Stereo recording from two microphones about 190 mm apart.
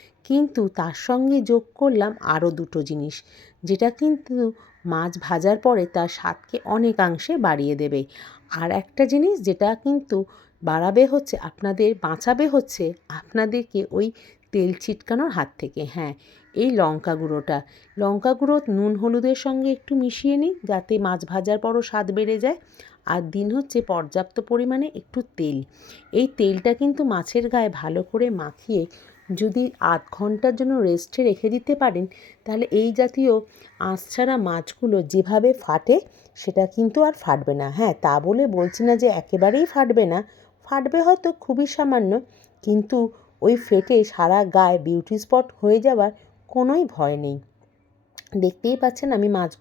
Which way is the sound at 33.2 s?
15° left (ahead or behind).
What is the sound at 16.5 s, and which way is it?
Speech, 20° left (ahead or behind).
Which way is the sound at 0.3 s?
20° left (ahead or behind).